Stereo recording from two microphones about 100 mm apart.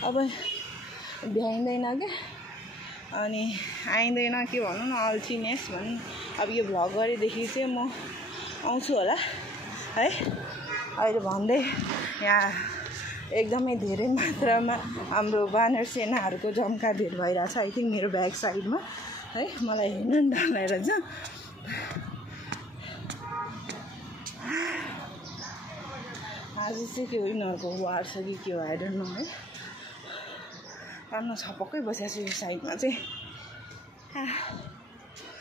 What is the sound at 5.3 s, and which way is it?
Speech, 50° left (ahead or behind).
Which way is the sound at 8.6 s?
90° left.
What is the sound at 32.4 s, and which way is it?
Speech, 45° left (ahead or behind).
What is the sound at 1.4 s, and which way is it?
Speech, 45° left (ahead or behind).